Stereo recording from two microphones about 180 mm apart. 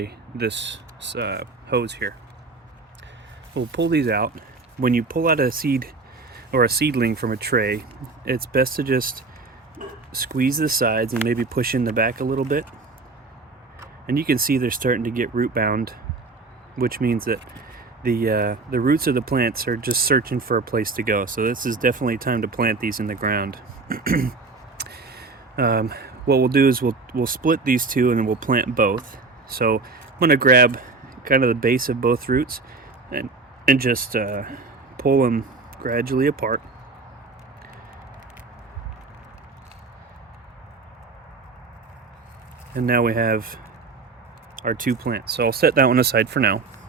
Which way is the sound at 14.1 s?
55° right (ahead or behind).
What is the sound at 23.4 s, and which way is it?
Speech, 55° right (ahead or behind).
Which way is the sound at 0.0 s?
65° right (ahead or behind).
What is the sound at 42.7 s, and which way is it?
Speech, 55° right (ahead or behind).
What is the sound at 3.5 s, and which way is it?
Speech, 80° right.